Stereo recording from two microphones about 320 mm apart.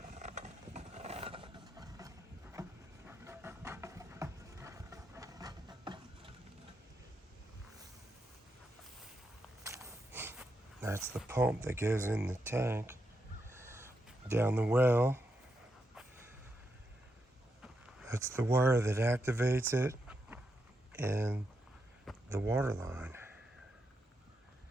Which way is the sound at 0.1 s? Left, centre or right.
Right.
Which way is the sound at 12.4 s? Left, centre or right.
Centre.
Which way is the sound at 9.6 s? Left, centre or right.
Centre.